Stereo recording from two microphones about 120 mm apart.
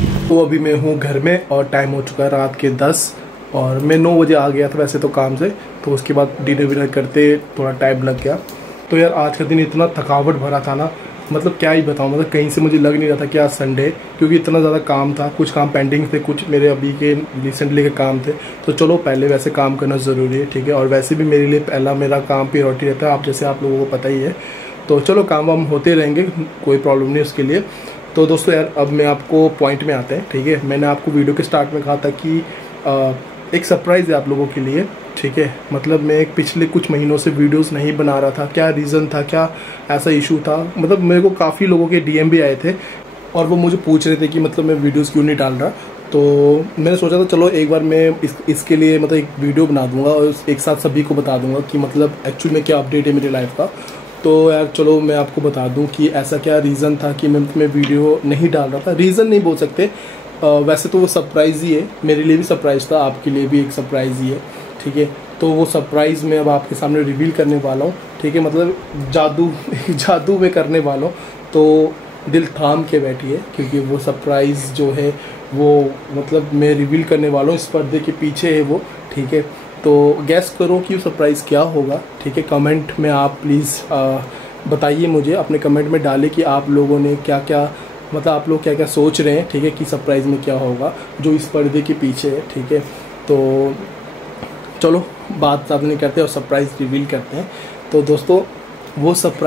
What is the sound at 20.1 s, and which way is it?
Speech, 20° left (ahead or behind).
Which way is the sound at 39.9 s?
20° left (ahead or behind).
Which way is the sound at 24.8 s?
25° left (ahead or behind).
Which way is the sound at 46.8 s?
30° left (ahead or behind).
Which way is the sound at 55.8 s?
20° left (ahead or behind).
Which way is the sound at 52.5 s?
30° left (ahead or behind).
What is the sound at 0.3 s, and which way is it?
Speech, 15° left (ahead or behind).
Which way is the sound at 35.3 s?
25° left (ahead or behind).